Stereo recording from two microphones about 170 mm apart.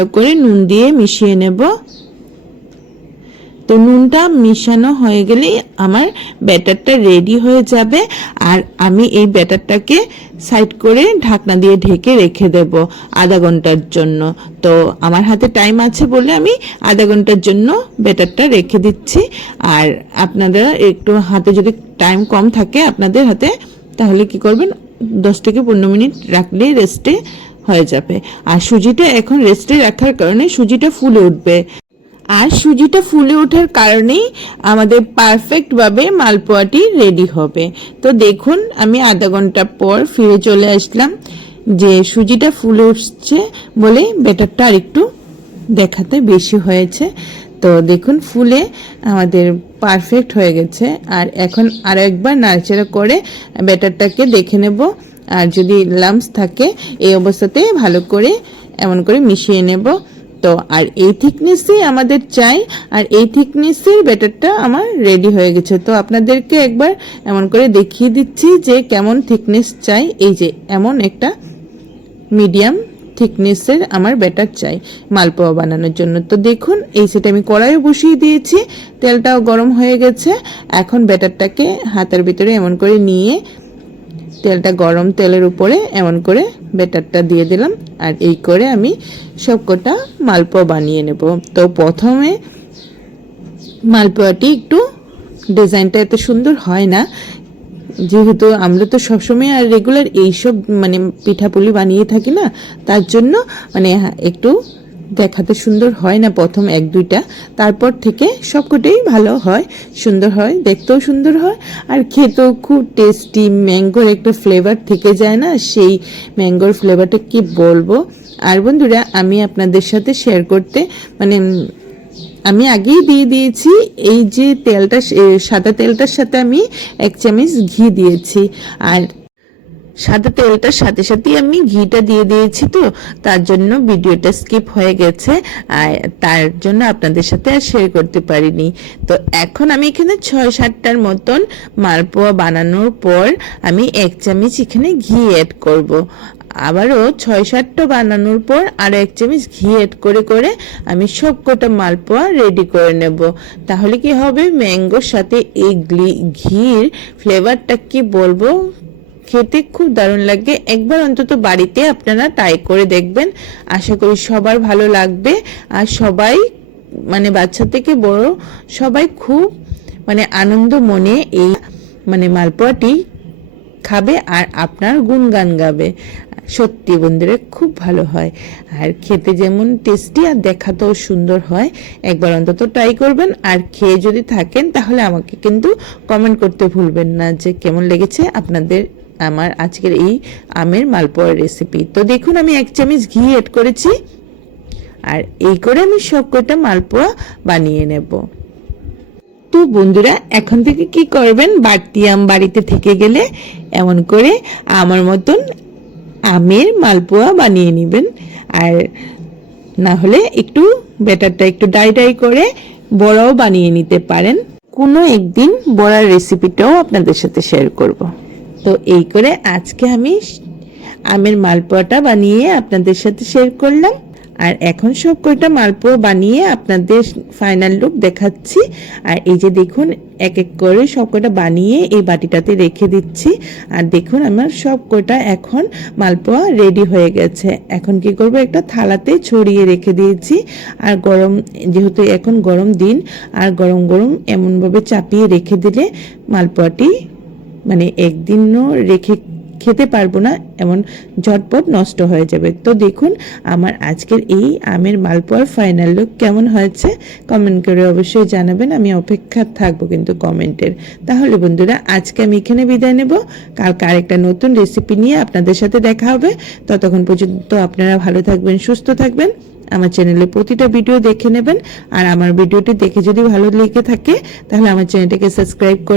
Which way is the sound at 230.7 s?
40° right (ahead or behind).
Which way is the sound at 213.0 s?
30° right (ahead or behind).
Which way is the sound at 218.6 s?
35° right (ahead or behind).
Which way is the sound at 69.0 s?
25° right (ahead or behind).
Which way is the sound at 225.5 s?
45° right (ahead or behind).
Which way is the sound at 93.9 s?
25° right (ahead or behind).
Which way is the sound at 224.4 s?
55° right (ahead or behind).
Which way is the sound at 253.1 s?
50° right (ahead or behind).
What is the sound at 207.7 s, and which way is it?
A woman's voice, 45° right (ahead or behind).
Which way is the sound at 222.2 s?
55° right (ahead or behind).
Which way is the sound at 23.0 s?
40° right (ahead or behind).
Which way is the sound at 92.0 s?
20° right (ahead or behind).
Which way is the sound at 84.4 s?
25° right (ahead or behind).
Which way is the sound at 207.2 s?
30° right (ahead or behind).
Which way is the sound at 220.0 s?
35° right (ahead or behind).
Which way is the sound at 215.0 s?
20° right (ahead or behind).